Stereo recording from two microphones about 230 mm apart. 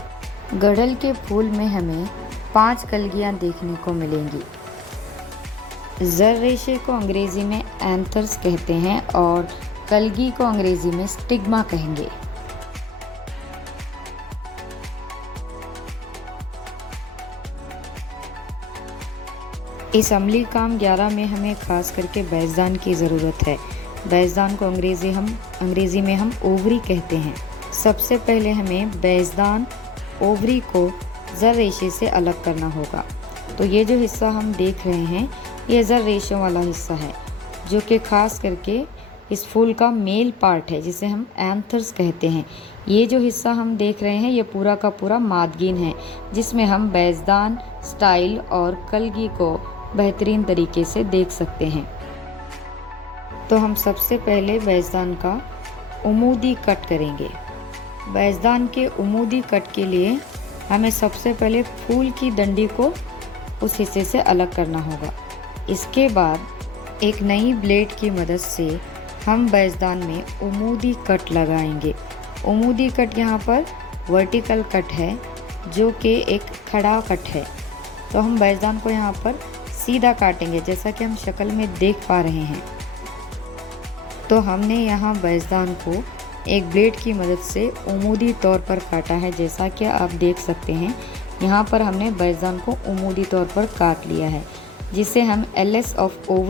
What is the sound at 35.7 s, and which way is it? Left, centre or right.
A woman's voice, left.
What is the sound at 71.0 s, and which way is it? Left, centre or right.
Speech, left.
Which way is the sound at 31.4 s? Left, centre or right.
Left.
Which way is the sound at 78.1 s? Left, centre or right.
Left.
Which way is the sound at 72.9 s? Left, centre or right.
Left.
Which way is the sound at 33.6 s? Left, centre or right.
Left.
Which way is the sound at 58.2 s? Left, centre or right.
Left.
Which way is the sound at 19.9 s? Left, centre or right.
Left.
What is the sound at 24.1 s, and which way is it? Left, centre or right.
A woman's voice, left.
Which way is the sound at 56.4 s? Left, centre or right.
Left.